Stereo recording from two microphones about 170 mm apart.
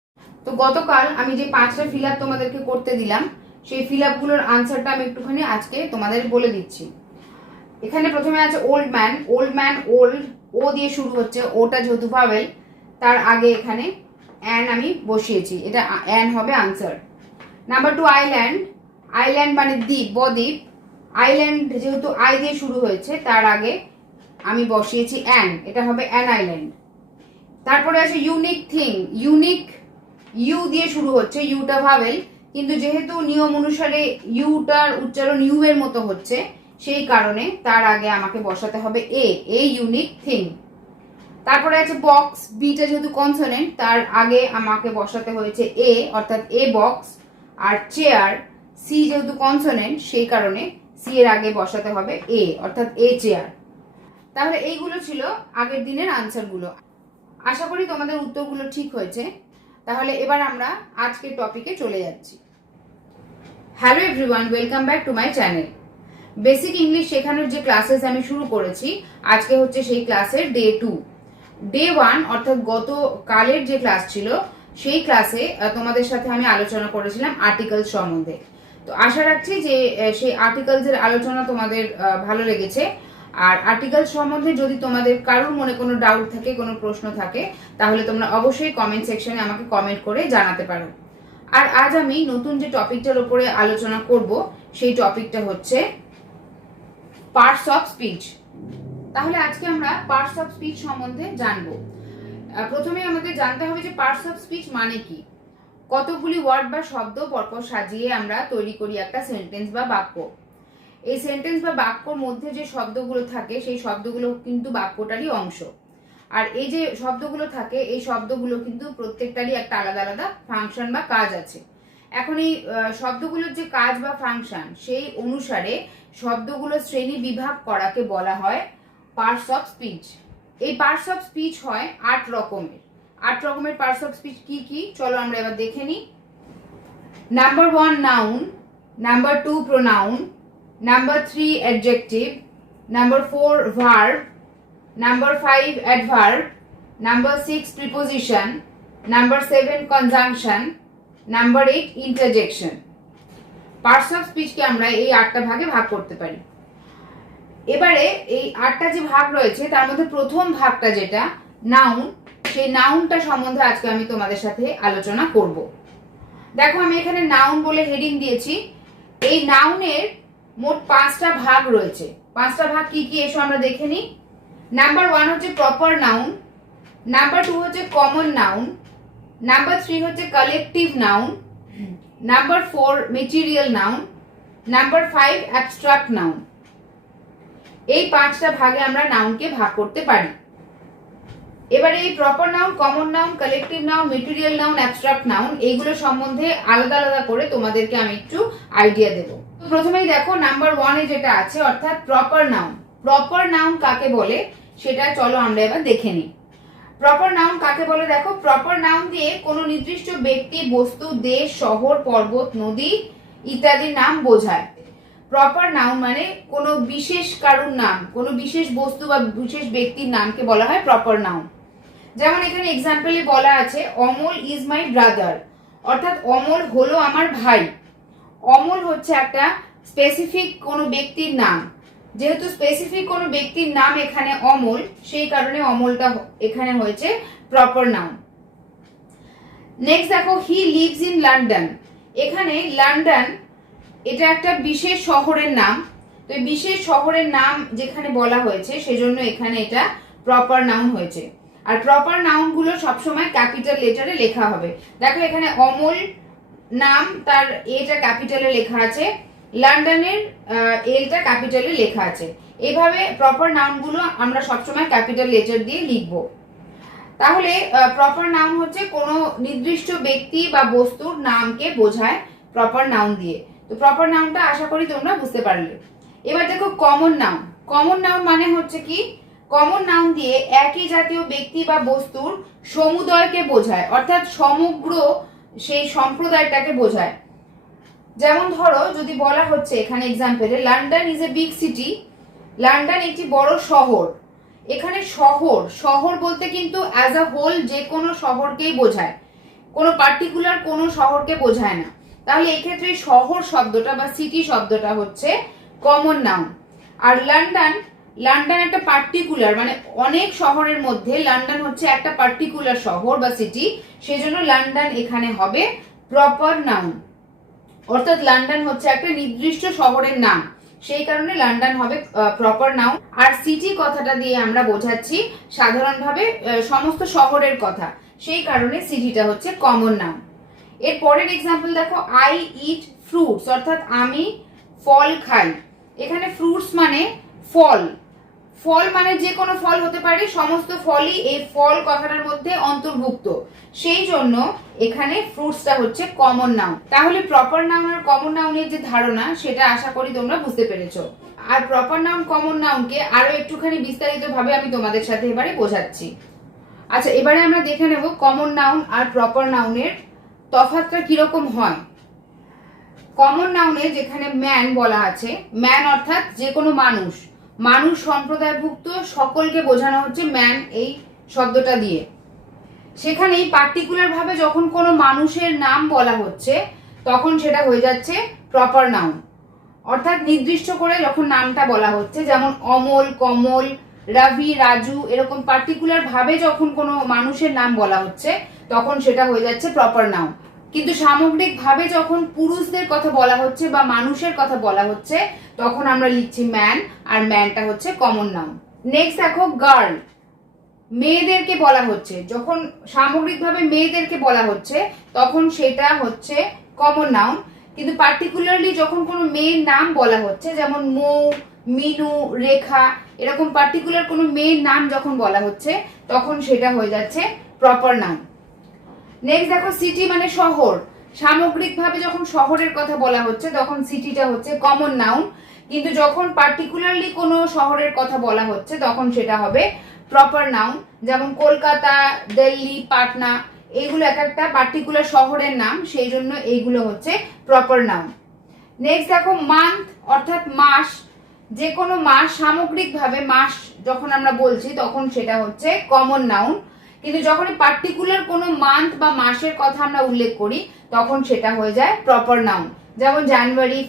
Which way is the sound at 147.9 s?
30° left (ahead or behind).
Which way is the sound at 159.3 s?
30° left (ahead or behind).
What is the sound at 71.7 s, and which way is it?
A woman's voice, 20° left (ahead or behind).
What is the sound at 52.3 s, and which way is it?
A woman's voice, 20° right (ahead or behind).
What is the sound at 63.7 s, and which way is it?
A woman's voice, 20° left (ahead or behind).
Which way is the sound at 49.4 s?
20° right (ahead or behind).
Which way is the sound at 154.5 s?
25° left (ahead or behind).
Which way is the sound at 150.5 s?
25° left (ahead or behind).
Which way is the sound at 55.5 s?
15° right (ahead or behind).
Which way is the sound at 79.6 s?
20° left (ahead or behind).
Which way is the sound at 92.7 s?
20° left (ahead or behind).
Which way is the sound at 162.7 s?
25° left (ahead or behind).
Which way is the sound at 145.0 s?
25° left (ahead or behind).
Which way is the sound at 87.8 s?
20° left (ahead or behind).